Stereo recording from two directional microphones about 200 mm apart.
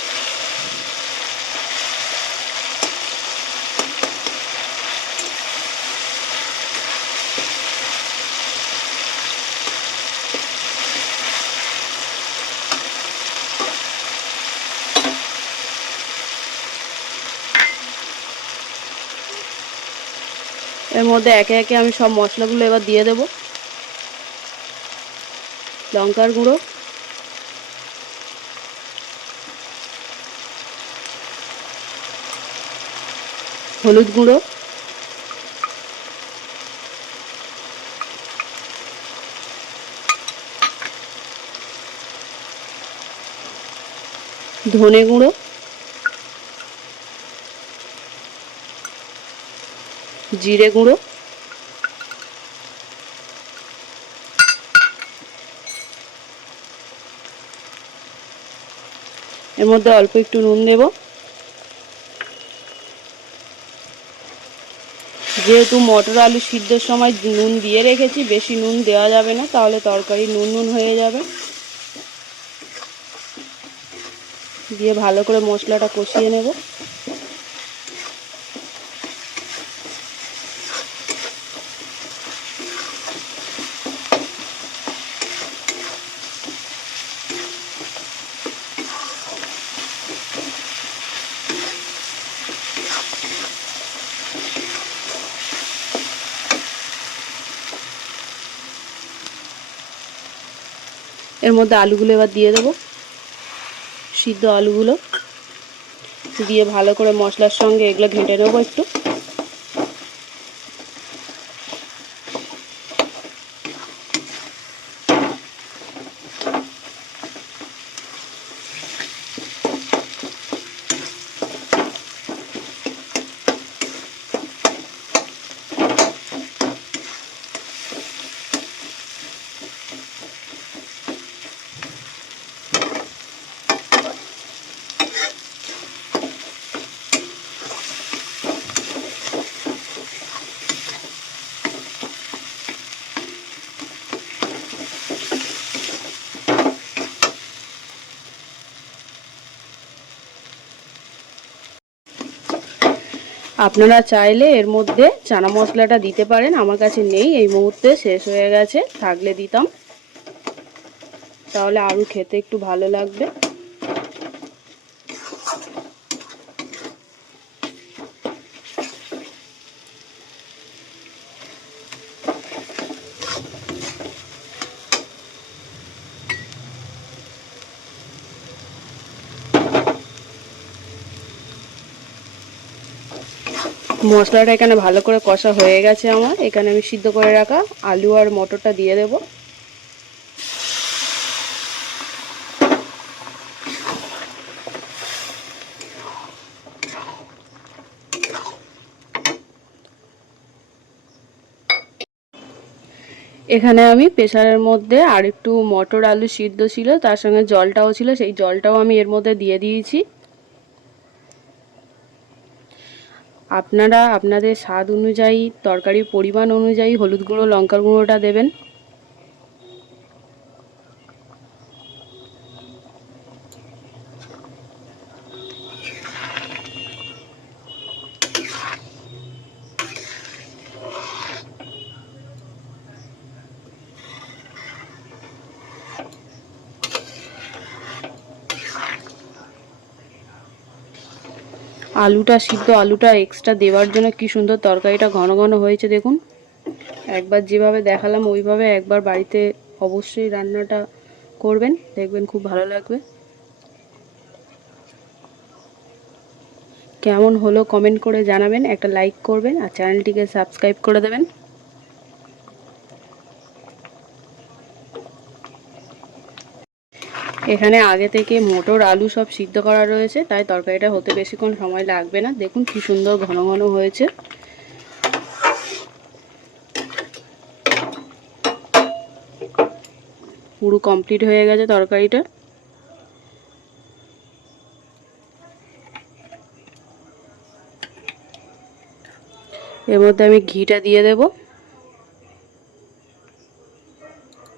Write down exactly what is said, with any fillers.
এর মধ্যে একে একে আমি সব মশলাগুলো এবার দিয়ে দেব। লঙ্কার গুঁড়ো, হলুদ গুঁড়ো, ধনে গুঁড়ো, জিরে গুঁড়ো, এর মধ্যে অল্প একটু নুন দেব। যেহেতু মটর আলু সিদ্ধর সময় নুন দিয়ে রেখেছি, বেশি নুন দেওয়া যাবে না, তাহলে তরকারি নুন নুন হয়ে যাবে। দিয়ে ভালো করে মশলাটা কষিয়ে নেব। এর মধ্যে আলুগুলো এবার দিয়ে দেব, সিদ্ধ আলুগুলো দিয়ে ভালো করে মশলার সঙ্গে এগুলো ঘেঁটে নেবো একটু। আপনারা চাইলে এর মধ্যে চানা মশলাটা দিতে পারেন, আমার কাছে নেই এই মুহূর্তে, শেষ হয়ে গেছে, থাকলে দিতাম, তাহলে আরও খেতে একটু ভালো লাগবে। মশলাটা এখানে ভালো করে কষা হয়ে গেছে আমার। এখানে আমি সিদ্ধ করে রাখা আলু আর মটরটা দিয়ে দেব। এখানে আমি প্রেসারের মধ্যে আর একটু মটর আলু সিদ্ধ ছিল, তার সঙ্গে জলটাও ছিল, সেই জলটাও আমি এর মধ্যে দিয়ে দিয়েছি। আপনারা আপনাদের স্বাদ অনুযায়ী, তরকারির পরিমাণ অনুযায়ী হলুদ গুঁড়ো, লঙ্কার গুঁড়োটা দেবেন। আলুটা সিদ্ধ, আলুটা এক্সট্রা দেওয়ার জন্য কি সুন্দর তরকারিটা ঘন ঘন হয়েছে দেখুন। একবার যেভাবে দেখালাম ওইভাবে একবার বাড়িতে অবশ্যই রান্নাটা করবেন, দেখবেন খুব ভালো লাগবে। কেমন হলো কমেন্ট করে জানাবেন, একটা লাইক করবেন আর চ্যানেলটিকে সাবস্ক্রাইব করে দেবেন। এখানে আগে থেকে মটর আলু সব সিদ্ধ করা রয়েছে, তাই তরকারিটা হতে বেশিক্ষণ সময় লাগবে না। দেখুন কি সুন্দর ঘন ঘন হয়েছে। পুরো কমপ্লিট হয়ে গেছে তরকারিটা। এর মধ্যে আমি ঘিটা দিয়ে দেব।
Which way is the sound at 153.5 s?
40° right (ahead or behind).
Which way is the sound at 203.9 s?
50° right (ahead or behind).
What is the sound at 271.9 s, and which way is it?
Cutlery, 55° right (ahead or behind).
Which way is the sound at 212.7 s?
60° right (ahead or behind).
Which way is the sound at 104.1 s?
40° right (ahead or behind).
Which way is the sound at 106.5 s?
35° right (ahead or behind).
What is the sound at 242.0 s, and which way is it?
Speech, 55° right (ahead or behind).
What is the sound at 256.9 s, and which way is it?
Speech, 55° right (ahead or behind).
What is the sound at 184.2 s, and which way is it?
Speech, 45° right (ahead or behind).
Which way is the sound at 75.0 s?
30° right (ahead or behind).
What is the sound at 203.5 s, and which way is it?
Speech, 55° right (ahead or behind).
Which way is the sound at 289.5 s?
55° right (ahead or behind).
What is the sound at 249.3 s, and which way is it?
Speech, 55° right (ahead or behind).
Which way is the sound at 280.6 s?
55° right (ahead or behind).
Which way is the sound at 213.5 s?
55° right (ahead or behind).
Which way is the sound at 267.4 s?
50° right (ahead or behind).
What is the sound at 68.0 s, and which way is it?
Speech, 30° right (ahead or behind).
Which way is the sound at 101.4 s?
45° right (ahead or behind).